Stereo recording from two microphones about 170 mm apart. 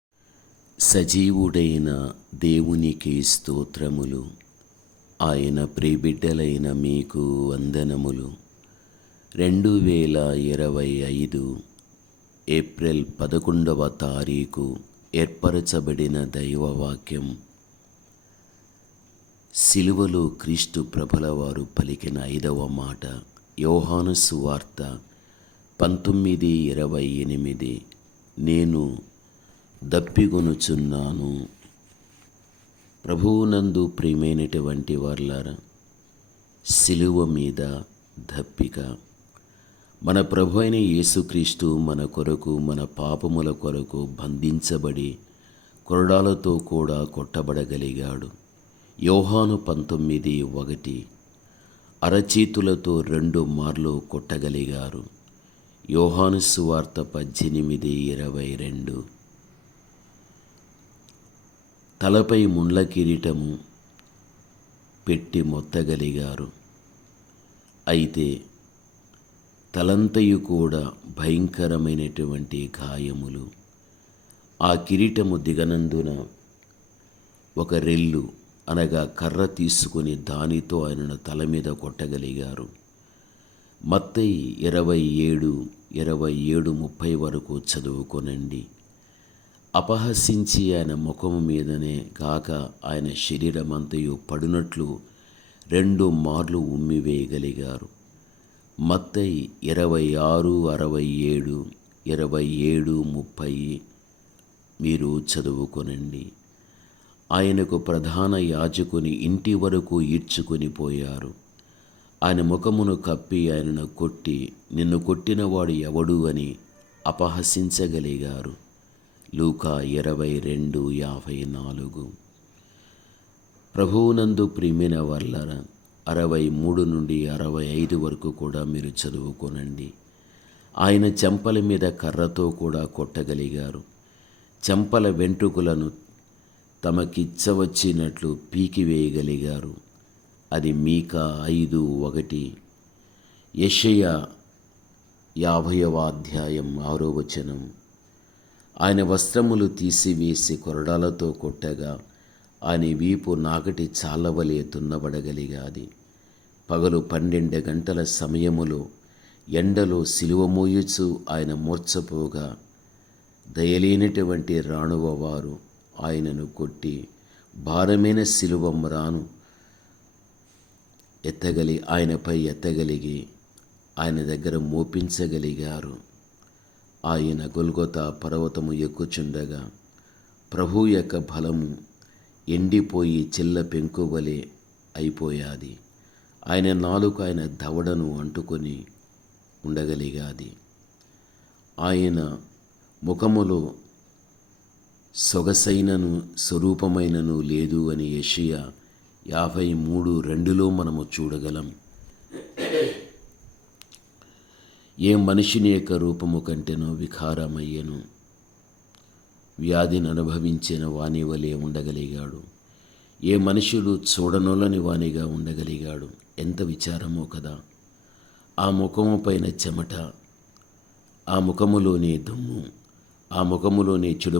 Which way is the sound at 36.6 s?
40° left (ahead or behind).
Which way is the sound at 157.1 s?
25° left (ahead or behind).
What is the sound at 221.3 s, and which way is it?
Speech, 40° left (ahead or behind).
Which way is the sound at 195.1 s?
25° left (ahead or behind).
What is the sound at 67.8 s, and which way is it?
Speech, 45° left (ahead or behind).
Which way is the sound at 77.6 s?
45° left (ahead or behind).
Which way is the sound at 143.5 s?
35° left (ahead or behind).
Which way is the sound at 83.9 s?
45° left (ahead or behind).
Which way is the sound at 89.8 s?
40° left (ahead or behind).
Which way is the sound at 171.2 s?
25° left (ahead or behind).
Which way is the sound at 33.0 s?
35° left (ahead or behind).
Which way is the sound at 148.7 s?
30° left (ahead or behind).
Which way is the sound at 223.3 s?
35° left (ahead or behind).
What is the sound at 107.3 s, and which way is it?
Speech, 45° left (ahead or behind).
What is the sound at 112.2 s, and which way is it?
Speech, 45° left (ahead or behind).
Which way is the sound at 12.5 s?
65° left (ahead or behind).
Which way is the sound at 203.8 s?
40° left (ahead or behind).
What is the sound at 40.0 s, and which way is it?
Speech, 45° left (ahead or behind).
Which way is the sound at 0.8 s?
65° left (ahead or behind).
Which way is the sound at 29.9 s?
45° left (ahead or behind).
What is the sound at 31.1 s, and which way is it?
Speech, 30° left (ahead or behind).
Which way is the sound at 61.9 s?
45° left (ahead or behind).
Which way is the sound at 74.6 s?
45° left (ahead or behind).